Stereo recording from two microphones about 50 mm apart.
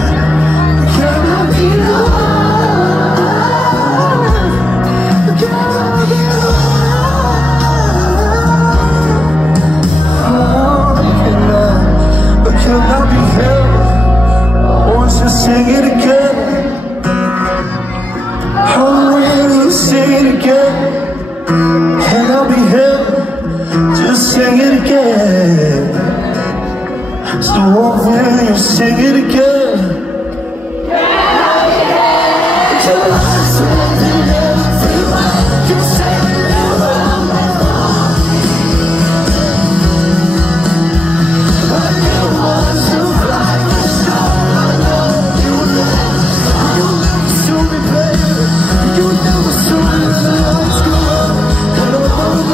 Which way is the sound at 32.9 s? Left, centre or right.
Right.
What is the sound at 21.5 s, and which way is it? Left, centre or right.
Music, right.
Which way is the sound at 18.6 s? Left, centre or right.
Right.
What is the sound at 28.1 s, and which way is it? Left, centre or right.
Music, right.